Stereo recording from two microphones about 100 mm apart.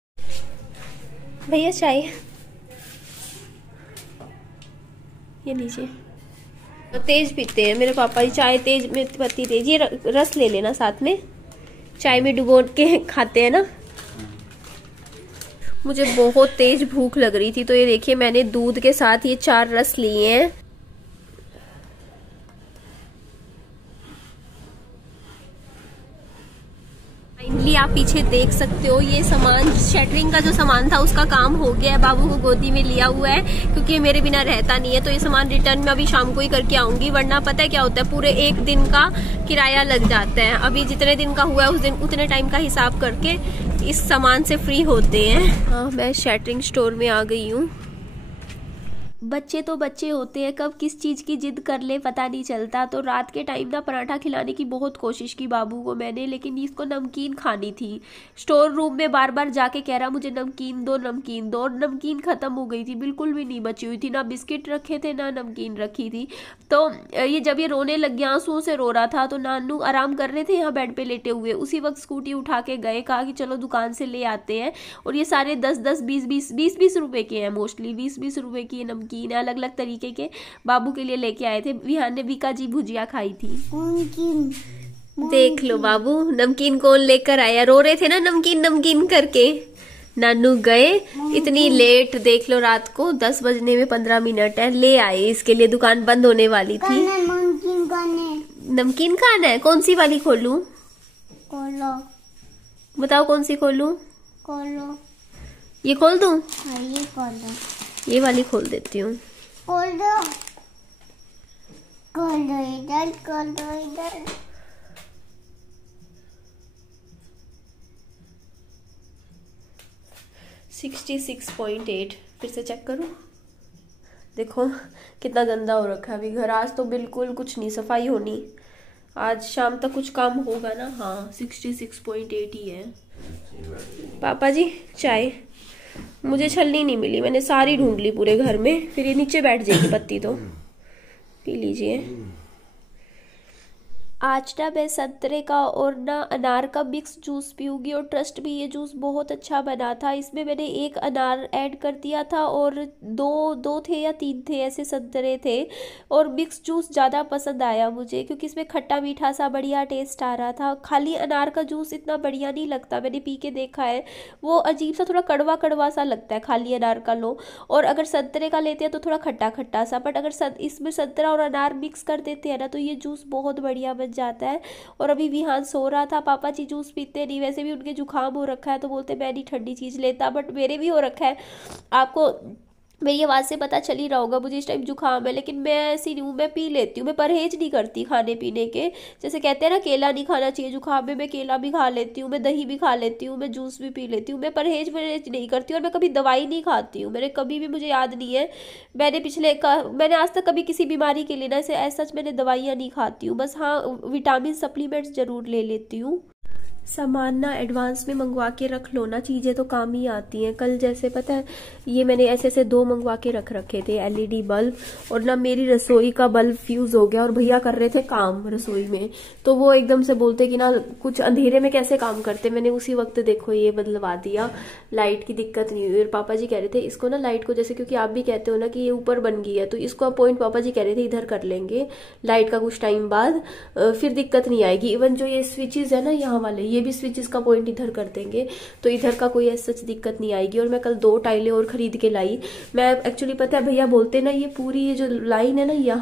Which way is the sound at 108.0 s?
5° left (ahead or behind).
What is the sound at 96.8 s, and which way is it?
A woman's voice, centre (ahead or behind).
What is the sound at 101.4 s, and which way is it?
Speech, centre (ahead or behind).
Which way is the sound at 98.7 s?
10° left (ahead or behind).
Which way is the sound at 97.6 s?
20° right (ahead or behind).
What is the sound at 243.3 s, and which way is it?
A woman's voice, 15° left (ahead or behind).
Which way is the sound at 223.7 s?
10° left (ahead or behind).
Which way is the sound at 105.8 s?
10° left (ahead or behind).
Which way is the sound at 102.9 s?
20° left (ahead or behind).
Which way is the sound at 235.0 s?
20° left (ahead or behind).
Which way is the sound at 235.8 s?
Centre (ahead or behind).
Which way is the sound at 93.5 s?
25° left (ahead or behind).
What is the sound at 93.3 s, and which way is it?
A woman's voice, 10° left (ahead or behind).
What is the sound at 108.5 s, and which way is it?
A woman's voice, 20° left (ahead or behind).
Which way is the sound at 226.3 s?
5° right (ahead or behind).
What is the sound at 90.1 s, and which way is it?
A woman's voice, centre (ahead or behind).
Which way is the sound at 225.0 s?
20° left (ahead or behind).